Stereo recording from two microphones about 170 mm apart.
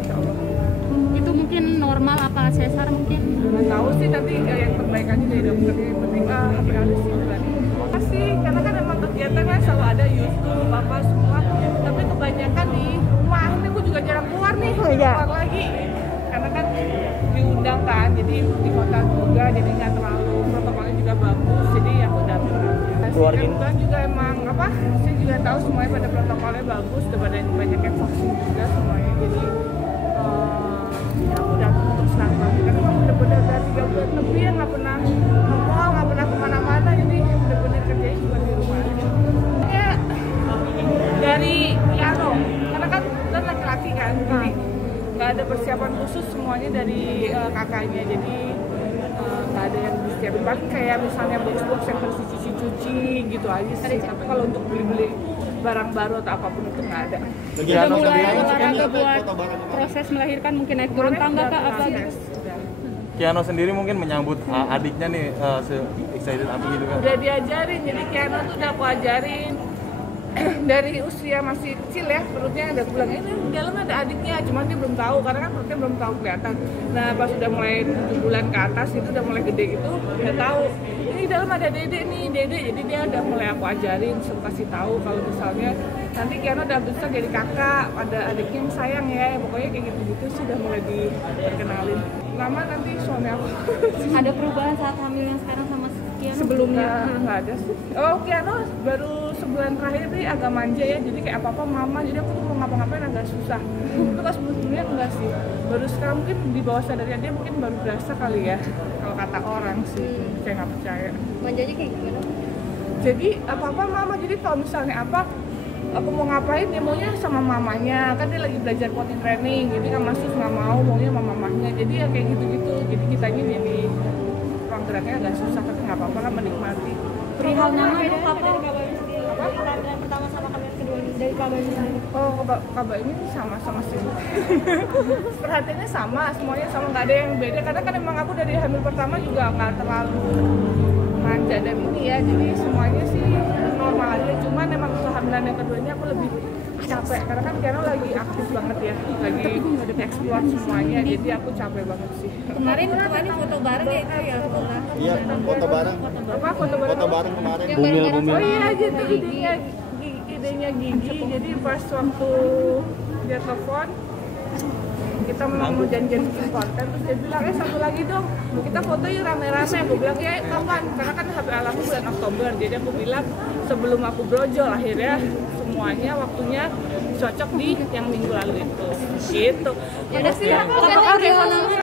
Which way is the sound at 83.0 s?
Centre (ahead or behind).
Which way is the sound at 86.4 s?
Centre (ahead or behind).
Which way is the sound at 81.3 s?
Centre (ahead or behind).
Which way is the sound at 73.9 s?
5° left (ahead or behind).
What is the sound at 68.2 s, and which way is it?
Chatter, 5° left (ahead or behind).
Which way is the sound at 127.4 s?
60° right (ahead or behind).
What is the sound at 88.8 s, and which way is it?
A woman's voice, centre (ahead or behind).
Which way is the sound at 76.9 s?
5° left (ahead or behind).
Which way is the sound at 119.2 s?
Centre (ahead or behind).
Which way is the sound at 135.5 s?
5° left (ahead or behind).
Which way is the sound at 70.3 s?
5° left (ahead or behind).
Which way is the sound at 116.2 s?
5° left (ahead or behind).